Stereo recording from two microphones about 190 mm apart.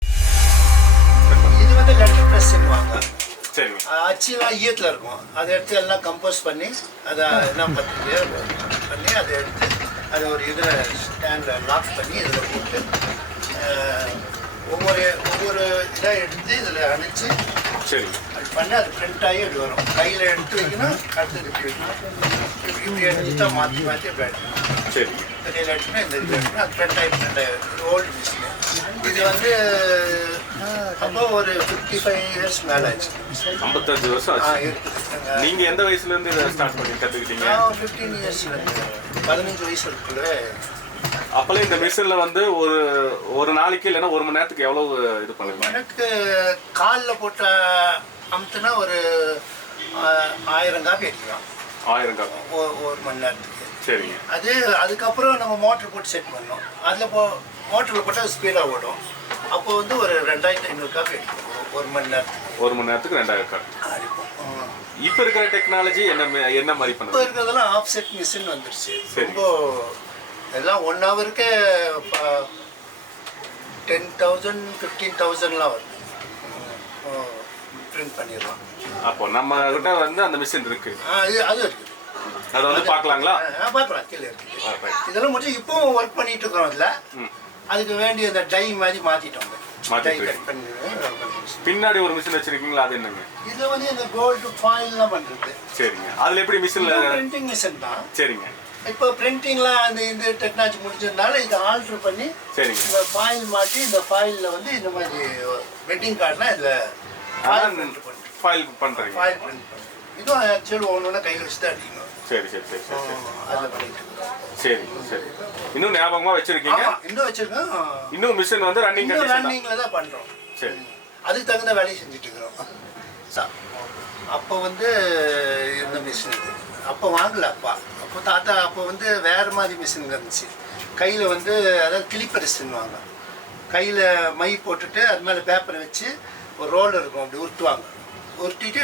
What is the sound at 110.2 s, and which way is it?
A man's voice, 10° left (ahead or behind).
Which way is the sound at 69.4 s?
20° left (ahead or behind).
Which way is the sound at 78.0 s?
15° left (ahead or behind).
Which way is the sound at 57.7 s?
10° left (ahead or behind).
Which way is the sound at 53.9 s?
10° left (ahead or behind).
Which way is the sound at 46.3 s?
5° left (ahead or behind).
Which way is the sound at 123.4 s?
10° left (ahead or behind).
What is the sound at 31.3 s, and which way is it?
Speech, 5° left (ahead or behind).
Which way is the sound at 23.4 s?
10° left (ahead or behind).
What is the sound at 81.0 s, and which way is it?
A man's voice, 5° left (ahead or behind).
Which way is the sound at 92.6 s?
15° left (ahead or behind).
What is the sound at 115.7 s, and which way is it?
A man's voice, 15° left (ahead or behind).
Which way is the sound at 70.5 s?
5° left (ahead or behind).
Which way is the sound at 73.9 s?
5° left (ahead or behind).